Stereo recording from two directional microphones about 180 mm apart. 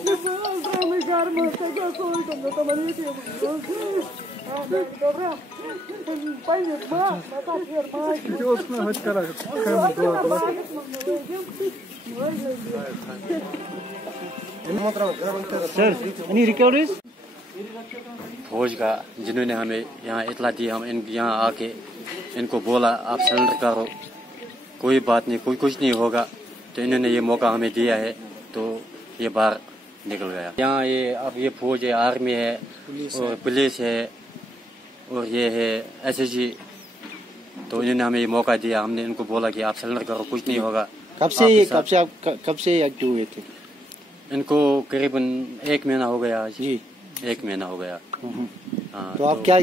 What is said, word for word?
Mi karma tego solta, no to mnie nie było. Dobra. Fajnie, ma, na tak firma. Kiosna chodź kara. Sir अनि recoveries फौज का जिन्होंने हमें यहाँ इतला दी, हम इन यहाँ आके इनको बोला आप सरेंडर करो, कोई बात नहीं, कोई कुछ नहीं होगा, तो इन्होंने ये मौका हमें दिया है, तो ये बाहर निकल गया। यहाँ ये अब ये फौज है, आर्मी है और पुलिस है और ये है एस एस जी, तो इन्होंने हमें ये मौका दिया, हमने इनको बोला कि आप सरेंडर करो, कुछ नहीं होगा। कब से कब से आप कब से एक्टिव हुए थे? इनको करीबन एक महीना हो गया जी, एक महीना हो गया। हाँ, तो आप क्या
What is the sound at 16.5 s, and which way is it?
Speech, 50° right (ahead or behind).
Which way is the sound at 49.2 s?
35° right (ahead or behind).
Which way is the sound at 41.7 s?
40° right (ahead or behind).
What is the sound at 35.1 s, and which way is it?
Speech, centre (ahead or behind).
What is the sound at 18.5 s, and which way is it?
Speech, 5° right (ahead or behind).